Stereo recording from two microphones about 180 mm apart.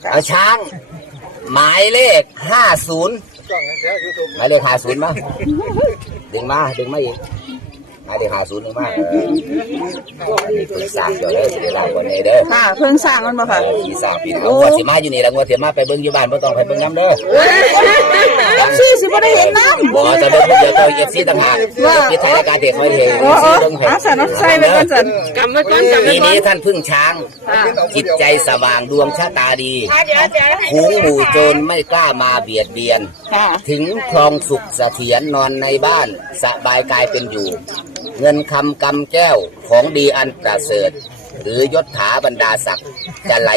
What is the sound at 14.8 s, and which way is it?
A man's voice, 35° left (ahead or behind).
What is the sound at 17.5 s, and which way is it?
Speech, 65° right (ahead or behind).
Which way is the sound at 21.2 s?
35° left (ahead or behind).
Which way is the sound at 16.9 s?
30° left (ahead or behind).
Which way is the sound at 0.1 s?
30° left (ahead or behind).